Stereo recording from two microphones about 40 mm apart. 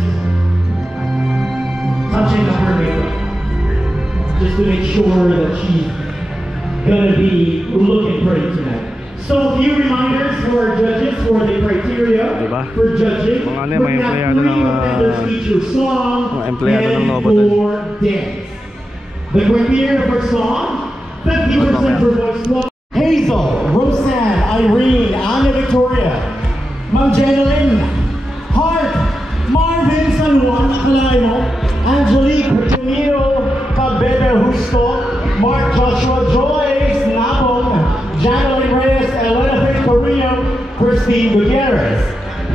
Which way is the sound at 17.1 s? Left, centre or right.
Centre.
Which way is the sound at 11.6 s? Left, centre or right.
Right.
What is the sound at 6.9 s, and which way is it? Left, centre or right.
A man's voice, right.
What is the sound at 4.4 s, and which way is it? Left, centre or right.
A man's voice, centre.